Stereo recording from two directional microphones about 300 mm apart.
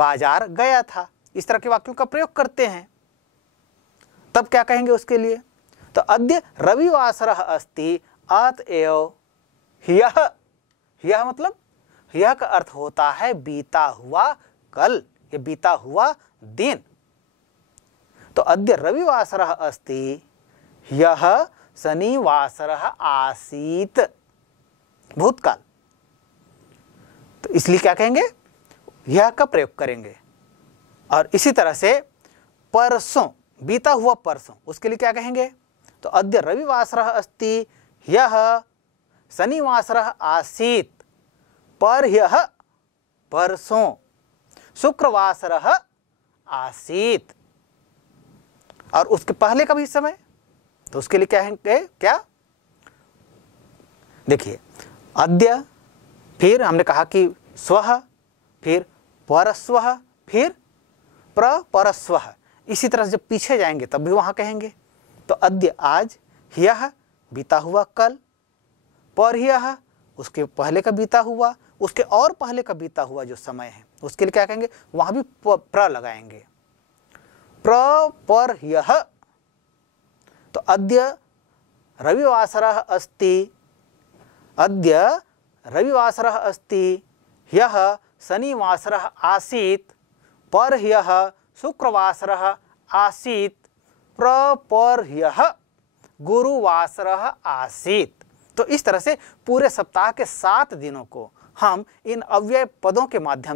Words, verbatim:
बाजार गया था, इस तरह के वाक्यों का प्रयोग करते हैं। तब क्या कहेंगे उसके लिए? तो अद्य रविवासरः अस्ति अतएव ह्यः, ह्यः मतलब ह्यः का अर्थ होता है बीता हुआ कल, ये बीता हुआ दिन। तो अद्य रविवासरः अस्ति ह्यः शनिवासरः आसीत्, भूतकाल। तो इसलिए क्या कहेंगे? यह का प्रयोग करेंगे। और इसी तरह से परसों, बीता हुआ परसों, उसके लिए क्या कहेंगे? तो अद्य रविवासरः अस्ति ह्यः शनिवासरः आसीत् परह्यः, परसों शुक्रवासरः आसीत्। और उसके पहले का भी समय, तो उसके लिए क्या कहेंगे? क्या देखिए, अद्य, फिर हमने कहा कि स्वः, फिर परस्वः, फिर प्रपरस्वः। इसी तरह से जब पीछे जाएंगे तब भी वहां कहेंगे। तो अद्य आज, ह्यः बीता हुआ कल, परह्यः उसके पहले का बीता हुआ, उसके और पहले का बीता हुआ जो समय है उसके लिए क्या कहेंगे? वहां भी प्र लगाएंगे, प्रपरह्यः। तो अद्य रविवासरः अस्ति, अद्य रविवासरः अस्ति ह्यः शनिवासरः आसीत् परह्यः शुक्रवासरः आसीत् प्रपरह्यः गुरुवासरः आसीत्। तो इस तरह से पूरे सप्ताह के सात दिनों को हम इन अव्यय पदों के माध्यम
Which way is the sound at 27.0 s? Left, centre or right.
Centre.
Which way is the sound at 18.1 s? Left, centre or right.
Centre.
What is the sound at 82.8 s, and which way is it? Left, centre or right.
Speech, centre.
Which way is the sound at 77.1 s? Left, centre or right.
Centre.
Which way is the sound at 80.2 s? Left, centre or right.
Centre.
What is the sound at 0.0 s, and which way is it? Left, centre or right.
Speech, centre.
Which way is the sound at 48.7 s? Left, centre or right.
Centre.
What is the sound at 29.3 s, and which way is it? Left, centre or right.
Speech, centre.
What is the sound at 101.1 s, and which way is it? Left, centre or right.
Speech, left.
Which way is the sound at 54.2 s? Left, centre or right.
Centre.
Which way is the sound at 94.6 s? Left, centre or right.
Centre.